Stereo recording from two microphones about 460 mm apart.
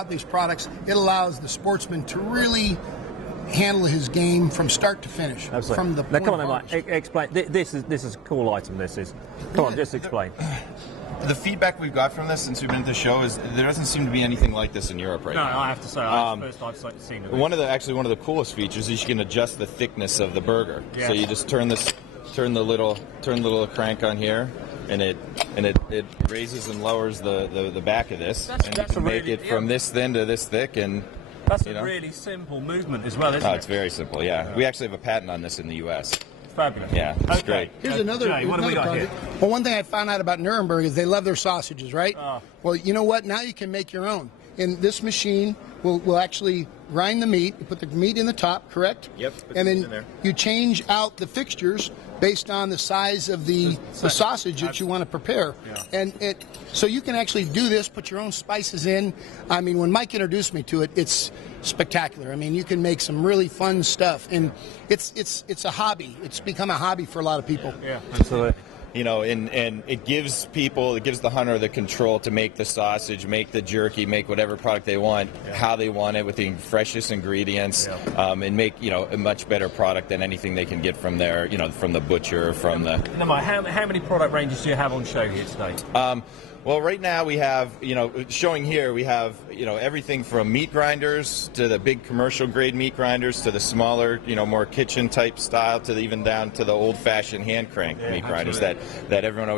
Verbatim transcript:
These products, it allows the sportsman to really handle his game from start to finish. Absolutely. From the now, come on, Mike. Explain. This is this is a cool item. This is. Come on, just explain. The feedback we've got from this since we've been at the show is there doesn't seem to be anything like this in Europe right no, now. No, I have to say, um, it's the first I've seen it. One of the actually one of the coolest features is you can adjust the thickness of the burger. Yes. So you just turn this, turn the little, turn the little crank on here. And it and it, it raises and lowers the, the, the back of this, that's, and that's you can make really, it from yeah. this thin to this thick, and that's you know. a really simple movement as well, isn't oh, it? Oh, it's very simple. Yeah. yeah, we actually have a patent on this in the U S Fabulous. Yeah, it's okay. great. Here's uh, another. Jay, what another do we got here? Well, one thing I found out about Nuremberg is they love their sausages, right? Oh. Well, you know what? Now you can make your own. And this machine will will actually grind the meat. You put the meat in the top, correct? Yep. And then you change out the fixtures based on the size of the, the sausage that you want to prepare. Yeah. And it so you can actually do this, put your own spices in. I mean, when Mike introduced me to it, it's spectacular. I mean, you can make some really fun stuff, and it's it's it's a hobby. It's become a hobby for a lot of people. Yeah, yeah absolutely. You know, and, and it gives people, it gives the hunter the control to make the sausage, make the jerky, make whatever product they want, yeah. how they want it with the freshest ingredients, yeah. um, and make, you know, a much better product than anything they can get from their, you know, from the butcher, from the... No, how, how many product ranges do you have on show here today? Um, Well, right now we have, you know, showing here we have, you know, everything from meat grinders to the big commercial grade meat grinders to the smaller, you know, more kitchen type style to the, even down to the old fashioned hand crank yeah, meat grinders that, that everyone always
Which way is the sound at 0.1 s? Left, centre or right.
Left.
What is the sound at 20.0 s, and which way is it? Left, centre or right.
Speech, centre.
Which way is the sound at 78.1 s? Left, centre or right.
Centre.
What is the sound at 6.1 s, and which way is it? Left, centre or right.
Speech, centre.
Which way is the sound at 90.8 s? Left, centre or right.
Left.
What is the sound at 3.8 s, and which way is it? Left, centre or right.
Speech, left.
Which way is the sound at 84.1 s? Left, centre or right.
Centre.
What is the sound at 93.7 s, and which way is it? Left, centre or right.
A man's voice, left.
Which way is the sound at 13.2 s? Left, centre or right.
Left.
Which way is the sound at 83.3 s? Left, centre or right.
Right.